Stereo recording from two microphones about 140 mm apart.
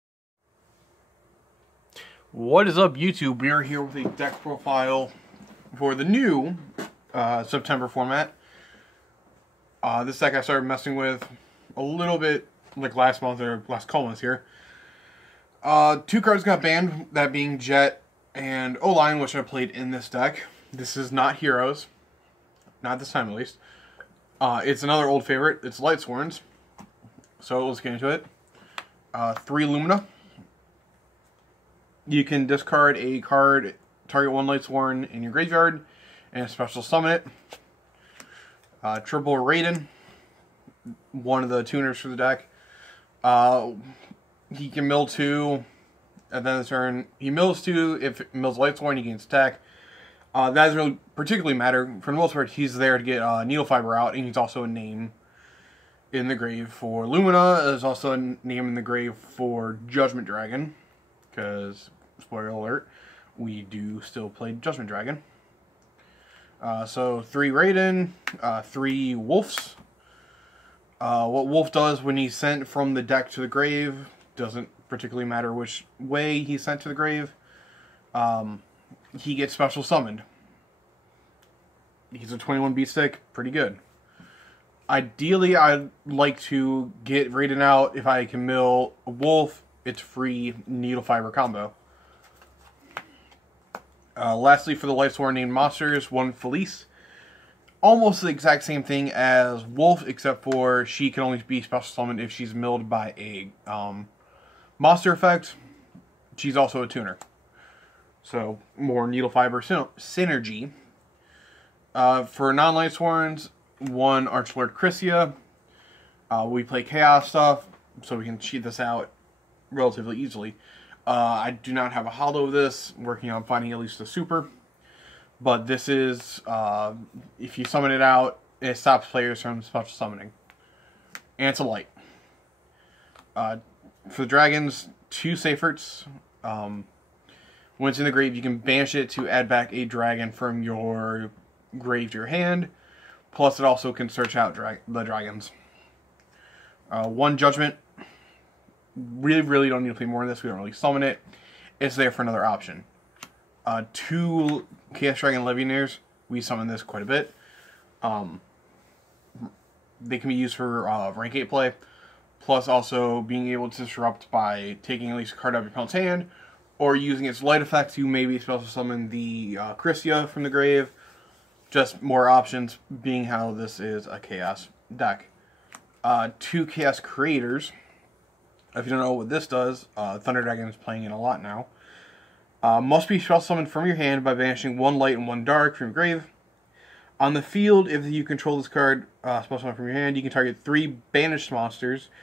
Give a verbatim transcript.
What is up, YouTube? We are here with a deck profile for the new uh, September format. Uh, this deck I started messing with a little bit like last month, or last couple months here. Uh, two cards got banned, that being Jet and O-Line, which I played in this deck. This is not Heroes. Not this time, at least. Uh, it's another old favorite. It's Lightsworns. So let's get into it. Uh, three Lumina. You can discard a card, target one Lightsworn in your graveyard, and special summon it. Uh, triple Raiden, one of the tuners for the deck. Uh, he can mill two, and then the turn he mills two. If it mills Lightsworn, he gains attack. Uh, that doesn't really particularly matter. For the most part, he's there to get uh, Needle Fiber out, and he's also a name in the grave for Lumina. There's also a name in the grave for Judgment Dragon. Because, spoiler alert, we do still play Judgment Dragon. Uh, so, three Raiden, uh, three Wolves. Uh, what Wolf does when he's sent from the deck to the grave, doesn't particularly matter which way he's sent to the grave. Um, he gets special summoned. He's a twenty-one beat stick, pretty good. Ideally, I'd like to get Raiden out. If I can mill a Wolf, it's free Needle Fiber combo. Uh, lastly, for the Lightsworn named monsters, one Felice. Almost the exact same thing as Wolf, except for she can only be special summoned if she's milled by a um, monster effect. She's also a tuner. So, more Needle Fiber synergy. Uh, for non-Lightsworns, one Archlord Chrysia. Uh, we play Chaos stuff, so we can cheat this out relatively easily. Uh, I do not have a holo of this. I'm working on finding at least a super. But this is, uh, if you summon it out, it stops players from special summoning. And it's a light. Uh, for the dragons, two Seyferts. Um, when it's in the grave, you can banish it to add back a dragon from your grave to your hand. Plus, it also can search out dra the dragons. Uh, one Judgment. Really, really don't need to play more of this. We don't really summon it. It's there for another option. Uh, two Chaos Dragon Legionnaires. We summon this quite a bit. Um, they can be used for uh, rank eight play. Plus also being able to disrupt by taking at least a card out of your opponent's hand. Or using its light effect to maybe special summon the uh, Chrysia from the grave. Just more options, being how this is a Chaos deck. Uh, two Chaos Creators. If you don't know what this does, uh, Thunder Dragon is playing it a lot now. Uh, must be special summoned from your hand by banishing one light and one dark from your grave. On the field, if you control this card, uh, special summoned from your hand, you can target three banished monsters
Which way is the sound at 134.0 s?
5° right (ahead or behind).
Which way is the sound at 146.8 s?
5° right (ahead or behind).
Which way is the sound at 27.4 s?
Centre (ahead or behind).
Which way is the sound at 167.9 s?
15° right (ahead or behind).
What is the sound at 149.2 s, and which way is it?
Speech, 5° right (ahead or behind).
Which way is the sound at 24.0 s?
5° right (ahead or behind).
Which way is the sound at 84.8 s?
5° right (ahead or behind).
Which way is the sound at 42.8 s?
5° left (ahead or behind).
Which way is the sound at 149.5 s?
5° right (ahead or behind).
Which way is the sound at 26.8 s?
20° right (ahead or behind).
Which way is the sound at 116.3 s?
15° right (ahead or behind).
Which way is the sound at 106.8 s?
5° right (ahead or behind).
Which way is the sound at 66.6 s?
Centre (ahead or behind).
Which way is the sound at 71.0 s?
Centre (ahead or behind).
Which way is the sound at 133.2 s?
5° right (ahead or behind).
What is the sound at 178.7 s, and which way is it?
Speech, 5° right (ahead or behind).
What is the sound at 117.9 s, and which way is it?
Speech, centre (ahead or behind).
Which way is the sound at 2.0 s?
Centre (ahead or behind).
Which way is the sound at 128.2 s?
5° right (ahead or behind).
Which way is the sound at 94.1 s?
5° right (ahead or behind).